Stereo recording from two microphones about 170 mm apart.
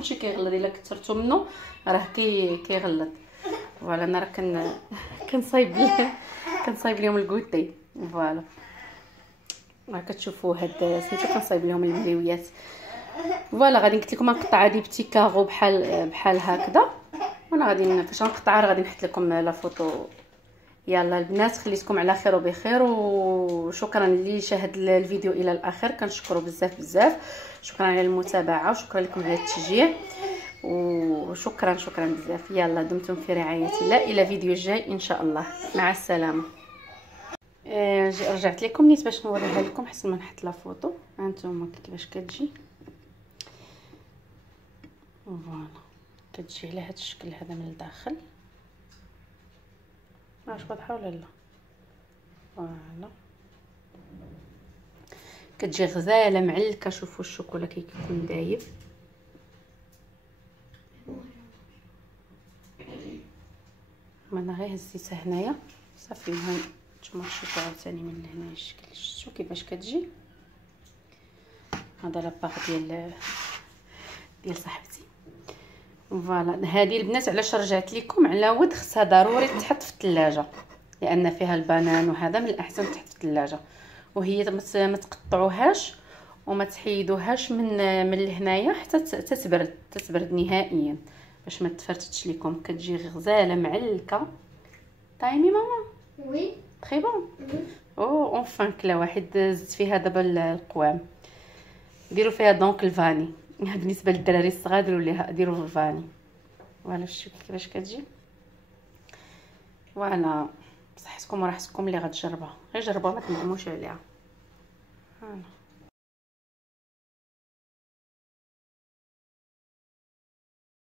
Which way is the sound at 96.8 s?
5° left (ahead or behind).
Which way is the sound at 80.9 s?
Centre (ahead or behind).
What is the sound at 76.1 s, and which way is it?
A woman's voice, 10° right (ahead or behind).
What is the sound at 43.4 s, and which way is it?
Clicking, 5° right (ahead or behind).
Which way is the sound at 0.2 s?
35° right (ahead or behind).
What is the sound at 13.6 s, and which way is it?
A woman's voice, 20° right (ahead or behind).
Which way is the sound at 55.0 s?
Centre (ahead or behind).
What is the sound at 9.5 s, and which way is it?
A woman's voice, 10° right (ahead or behind).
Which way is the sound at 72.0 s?
5° right (ahead or behind).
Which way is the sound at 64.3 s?
10° right (ahead or behind).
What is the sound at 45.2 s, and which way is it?
Speech, centre (ahead or behind).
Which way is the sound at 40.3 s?
Centre (ahead or behind).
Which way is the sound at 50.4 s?
Centre (ahead or behind).